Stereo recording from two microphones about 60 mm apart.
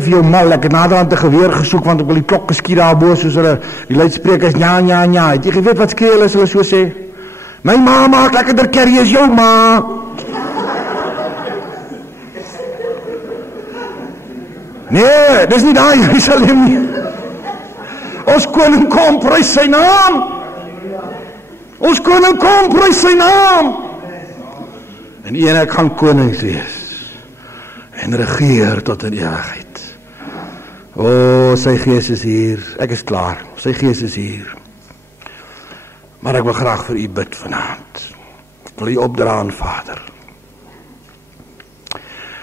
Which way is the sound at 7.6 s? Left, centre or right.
Left.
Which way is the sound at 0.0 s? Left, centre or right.
Left.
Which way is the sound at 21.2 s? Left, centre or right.
Left.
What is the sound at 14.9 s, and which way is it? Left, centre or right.
A man's voice, left.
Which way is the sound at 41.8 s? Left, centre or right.
Left.